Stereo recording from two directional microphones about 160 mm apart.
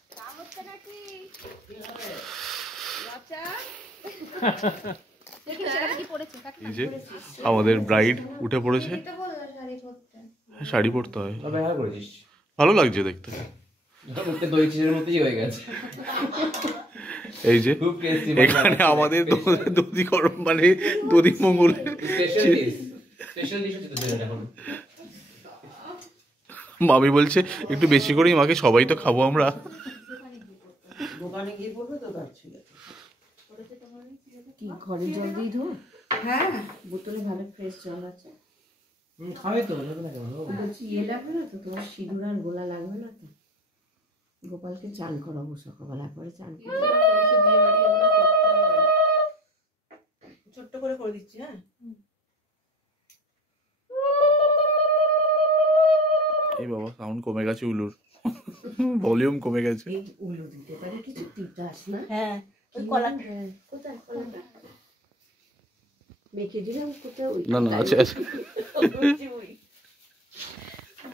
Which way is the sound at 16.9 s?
5° left (ahead or behind).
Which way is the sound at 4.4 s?
50° left (ahead or behind).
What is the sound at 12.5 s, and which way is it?
A man's voice, 5° left (ahead or behind).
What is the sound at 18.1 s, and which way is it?
A man's voice, 10° left (ahead or behind).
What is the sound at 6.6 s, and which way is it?
A man's voice, 5° left (ahead or behind).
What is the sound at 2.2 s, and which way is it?
Rub, centre (ahead or behind).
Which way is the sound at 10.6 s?
5° left (ahead or behind).